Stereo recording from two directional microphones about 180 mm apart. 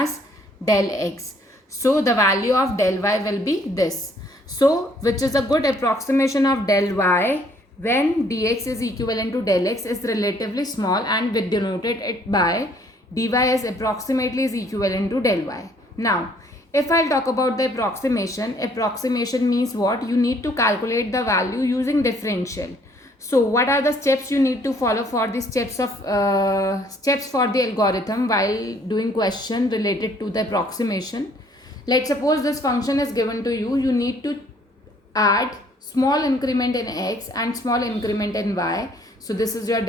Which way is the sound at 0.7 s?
20° left (ahead or behind).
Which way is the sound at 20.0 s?
20° left (ahead or behind).